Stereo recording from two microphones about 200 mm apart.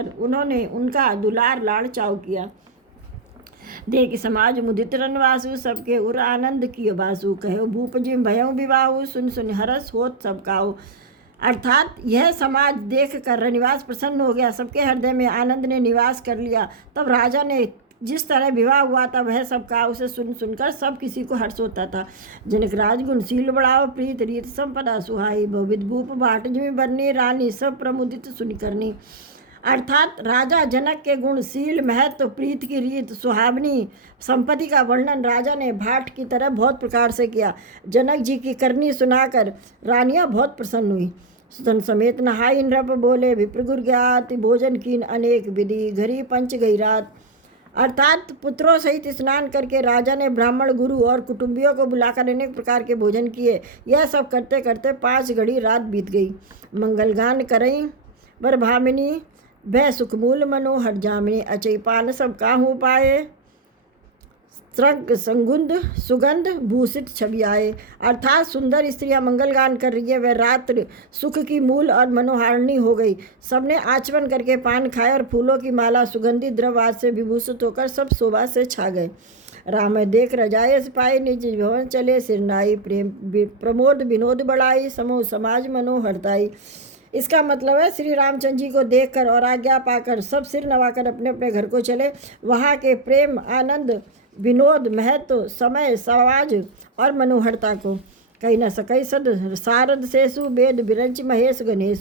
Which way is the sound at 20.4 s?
45° right (ahead or behind).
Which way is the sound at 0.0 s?
45° right (ahead or behind).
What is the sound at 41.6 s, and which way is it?
A woman's voice, 45° right (ahead or behind).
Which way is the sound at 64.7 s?
45° right (ahead or behind).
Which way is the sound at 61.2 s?
45° right (ahead or behind).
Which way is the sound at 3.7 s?
45° right (ahead or behind).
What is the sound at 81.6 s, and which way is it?
A woman's voice, 45° right (ahead or behind).